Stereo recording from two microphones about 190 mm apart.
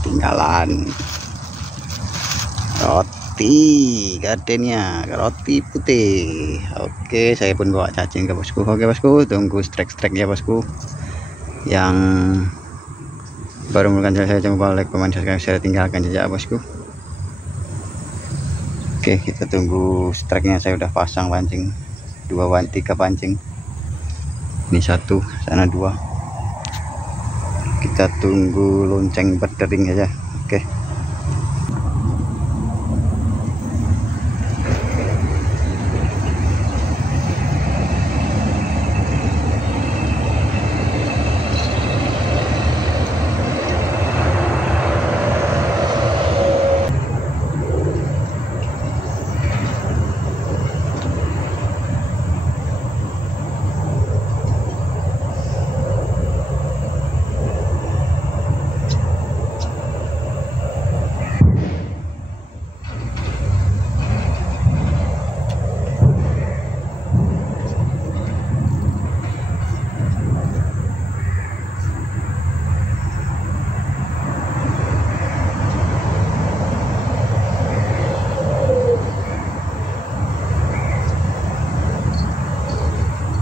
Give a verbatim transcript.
tinggalan roti gardennya, roti putih. Oke, saya pun bawa cacing ke bosku. Oke bosku, tunggu strek-strek ya bosku. Yang baru menemukan saya coba like, komen, subscribe, share, tinggalkan jejak bosku. Oke, kita tunggu streknya. Saya udah pasang pancing dua tiga pancing. Ini satu, sana dua. Kita tunggu lonceng berdering aja. Oke.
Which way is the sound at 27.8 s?
5° left (ahead or behind).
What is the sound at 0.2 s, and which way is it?
Speech, 5° right (ahead or behind).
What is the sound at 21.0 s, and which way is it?
Speech, 5° left (ahead or behind).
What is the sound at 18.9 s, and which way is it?
Speech, 20° left (ahead or behind).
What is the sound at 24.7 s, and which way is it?
Speech, centre (ahead or behind).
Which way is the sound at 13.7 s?
Centre (ahead or behind).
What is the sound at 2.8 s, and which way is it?
Speech, 10° right (ahead or behind).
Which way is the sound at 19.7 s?
5° left (ahead or behind).